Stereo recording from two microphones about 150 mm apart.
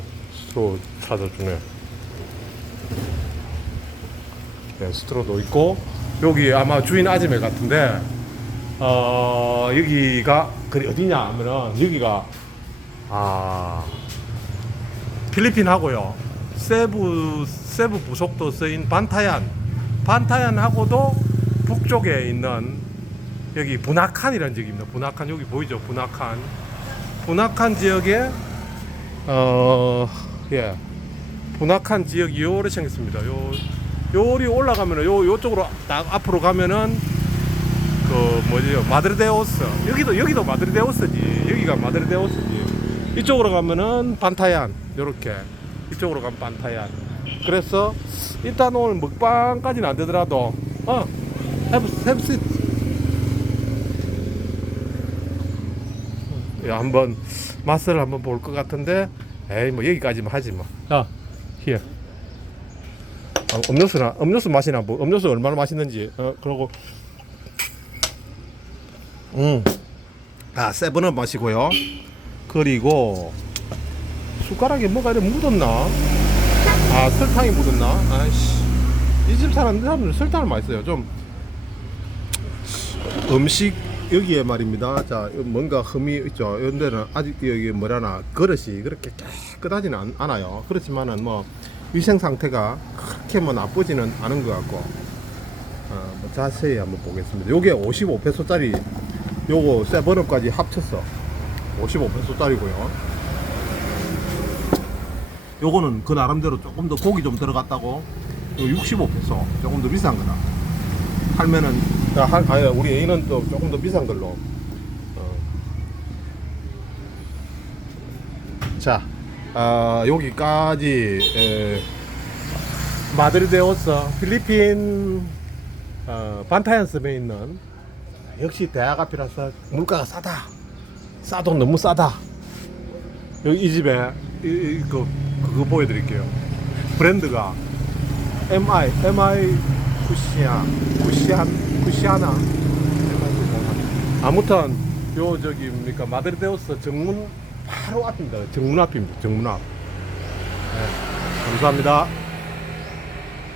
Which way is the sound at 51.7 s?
40° right (ahead or behind).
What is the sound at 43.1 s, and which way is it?
Speech, 35° right (ahead or behind).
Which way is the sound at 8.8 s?
35° right (ahead or behind).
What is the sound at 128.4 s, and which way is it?
Speech, 35° right (ahead or behind).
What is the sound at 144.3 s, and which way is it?
Speech, centre (ahead or behind).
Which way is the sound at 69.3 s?
40° right (ahead or behind).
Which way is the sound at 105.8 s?
15° right (ahead or behind).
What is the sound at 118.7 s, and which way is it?
Music, 30° right (ahead or behind).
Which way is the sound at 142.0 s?
20° right (ahead or behind).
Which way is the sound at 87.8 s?
20° right (ahead or behind).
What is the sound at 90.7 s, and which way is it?
Speech, 40° right (ahead or behind).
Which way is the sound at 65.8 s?
35° right (ahead or behind).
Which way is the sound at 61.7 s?
10° right (ahead or behind).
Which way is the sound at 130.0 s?
25° right (ahead or behind).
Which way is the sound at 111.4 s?
25° right (ahead or behind).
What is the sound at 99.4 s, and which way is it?
Speech, 30° right (ahead or behind).